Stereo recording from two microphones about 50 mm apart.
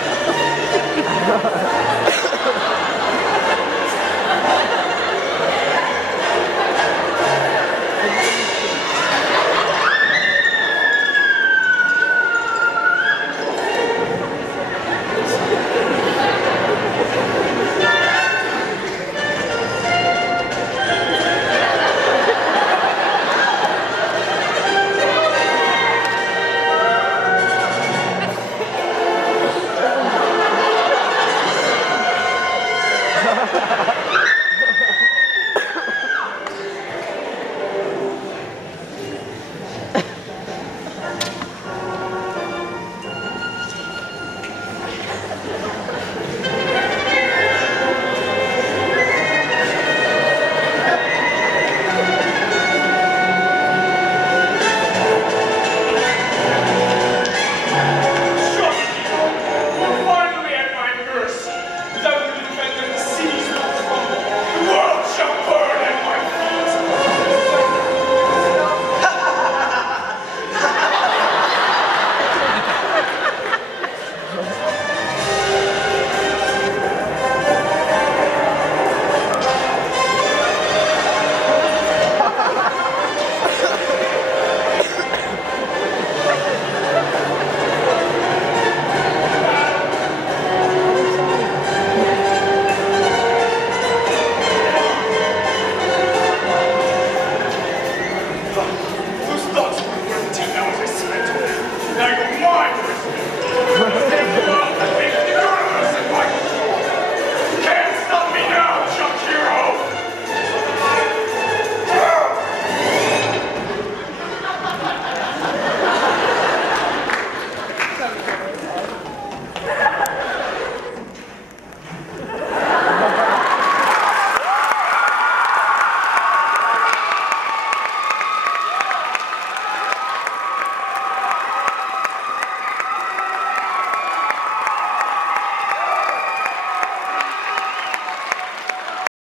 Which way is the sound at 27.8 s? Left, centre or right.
Centre.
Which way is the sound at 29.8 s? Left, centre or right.
Centre.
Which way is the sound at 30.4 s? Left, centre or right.
Centre.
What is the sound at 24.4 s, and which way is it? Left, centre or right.
Music, centre.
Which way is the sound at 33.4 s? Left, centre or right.
Centre.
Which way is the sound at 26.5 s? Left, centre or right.
Centre.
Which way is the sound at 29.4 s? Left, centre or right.
Centre.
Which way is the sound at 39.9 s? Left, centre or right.
Centre.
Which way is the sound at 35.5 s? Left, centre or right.
Right.